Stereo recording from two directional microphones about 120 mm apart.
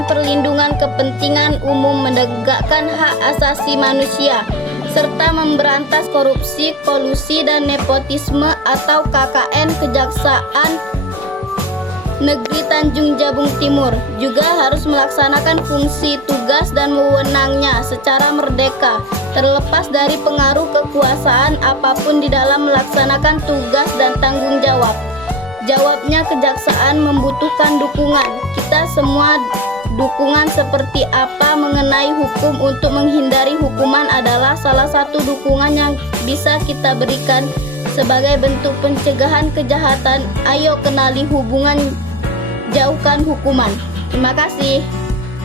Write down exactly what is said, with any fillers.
perlindungan kepentingan umum, menegakkan hak asasi manusia, serta memberantas korupsi, kolusi, dan nepotisme atau K K N Kejaksaan Negeri Tanjung Jabung Timur. Juga harus melaksanakan fungsi, tugas, dan wewenangnya secara merdeka, terlepas dari pengaruh kekuasaan apapun di dalam melaksanakan tugas dan tanggung jawab. Jawabnya, kejaksaan membutuhkan dukungan kita semua. Dukungan seperti apa mengenai hukum untuk menghindari hukuman adalah salah satu dukungan yang bisa kita berikan sebagai bentuk pencegahan kejahatan. Ayo kenali hubungan, jauhkan hukuman. Terima kasih.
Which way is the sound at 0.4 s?
45° right (ahead or behind).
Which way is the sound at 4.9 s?
40° right (ahead or behind).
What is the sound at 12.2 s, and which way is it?
Speech, 50° right (ahead or behind).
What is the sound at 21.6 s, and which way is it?
Music, 55° right (ahead or behind).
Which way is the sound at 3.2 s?
45° right (ahead or behind).